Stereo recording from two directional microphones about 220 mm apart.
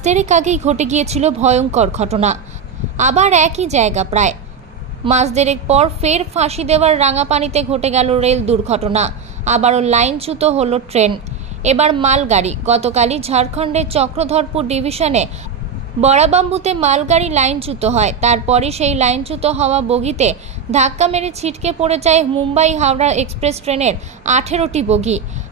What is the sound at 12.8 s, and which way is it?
A woman's voice, 30° right (ahead or behind).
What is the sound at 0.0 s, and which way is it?
A woman's voice, 30° right (ahead or behind).